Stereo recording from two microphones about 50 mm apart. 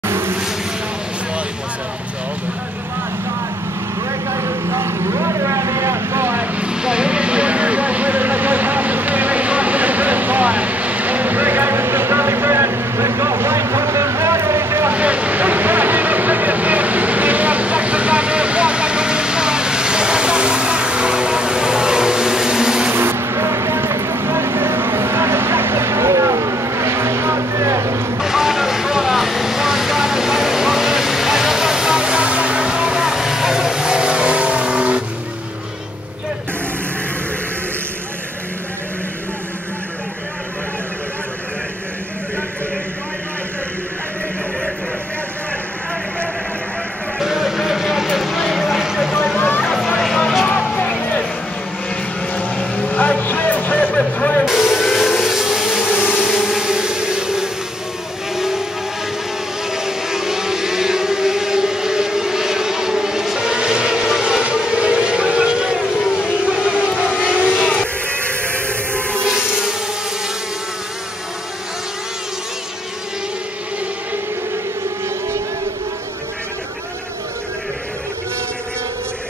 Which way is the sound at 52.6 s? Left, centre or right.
Left.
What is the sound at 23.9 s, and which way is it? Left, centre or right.
Vehicle, right.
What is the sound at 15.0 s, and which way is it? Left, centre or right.
Vehicle, right.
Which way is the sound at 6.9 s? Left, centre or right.
Right.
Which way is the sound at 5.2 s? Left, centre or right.
Right.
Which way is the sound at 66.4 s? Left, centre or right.
Right.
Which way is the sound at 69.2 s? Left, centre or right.
Centre.